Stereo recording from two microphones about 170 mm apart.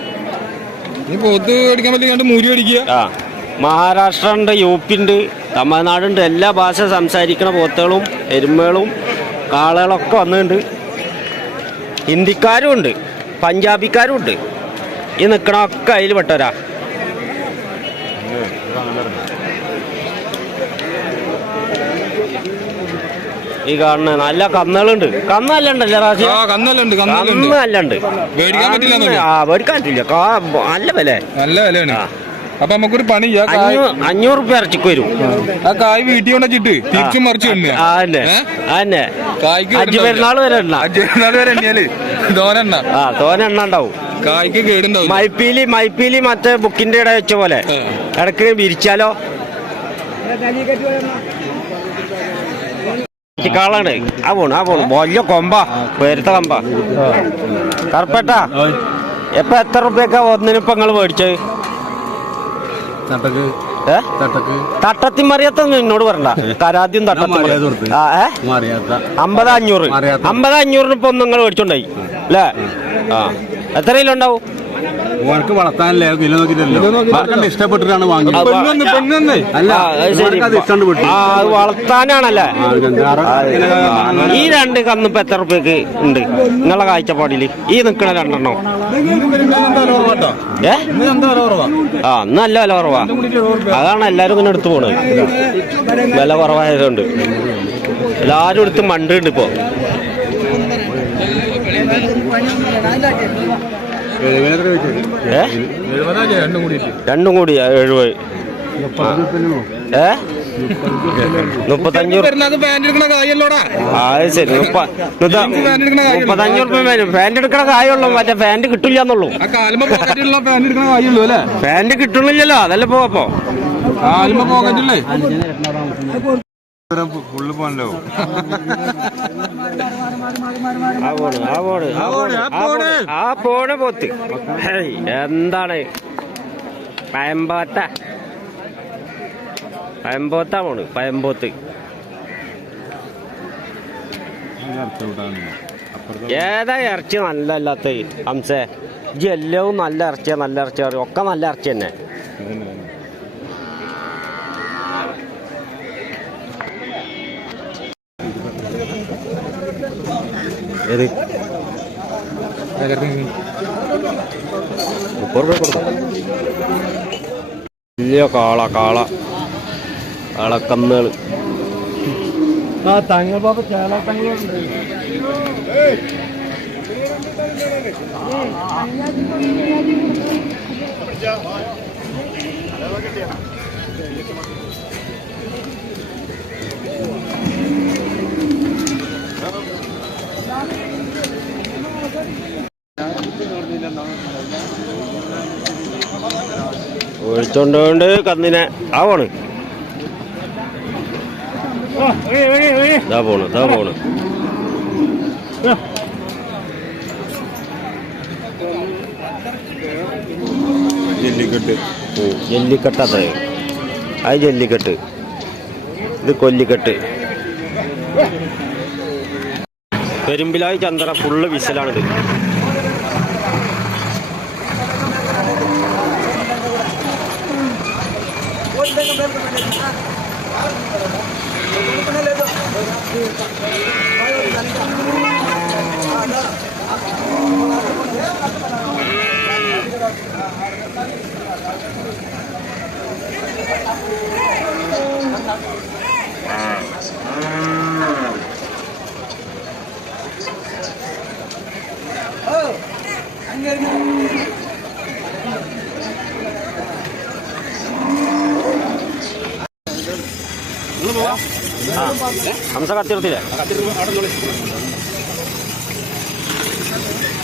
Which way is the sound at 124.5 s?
25° right (ahead or behind).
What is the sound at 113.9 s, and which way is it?
A man's voice, 10° right (ahead or behind).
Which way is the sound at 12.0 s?
20° right (ahead or behind).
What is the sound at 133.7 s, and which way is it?
Speech, 10° right (ahead or behind).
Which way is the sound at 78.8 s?
Centre (ahead or behind).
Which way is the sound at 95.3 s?
90° right.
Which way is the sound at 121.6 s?
15° right (ahead or behind).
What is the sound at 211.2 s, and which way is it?
Speech, 60° right (ahead or behind).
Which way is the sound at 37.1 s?
70° right (ahead or behind).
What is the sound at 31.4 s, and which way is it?
A man's voice, 90° right.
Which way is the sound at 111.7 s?
10° right (ahead or behind).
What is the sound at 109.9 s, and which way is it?
Speech, 10° right (ahead or behind).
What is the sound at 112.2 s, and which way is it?
A man's voice, 85° right.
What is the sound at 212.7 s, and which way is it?
Speech, 15° right (ahead or behind).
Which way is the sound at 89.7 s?
55° right (ahead or behind).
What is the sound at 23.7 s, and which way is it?
A man's voice, centre (ahead or behind).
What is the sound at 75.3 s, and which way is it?
A man's voice, 30° right (ahead or behind).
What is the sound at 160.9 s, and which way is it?
Speech, 20° right (ahead or behind).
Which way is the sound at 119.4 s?
70° right (ahead or behind).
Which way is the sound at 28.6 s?
65° right (ahead or behind).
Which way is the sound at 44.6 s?
50° right (ahead or behind).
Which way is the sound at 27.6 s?
5° right (ahead or behind).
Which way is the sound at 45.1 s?
15° right (ahead or behind).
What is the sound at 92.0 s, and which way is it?
A man's voice, 5° right (ahead or behind).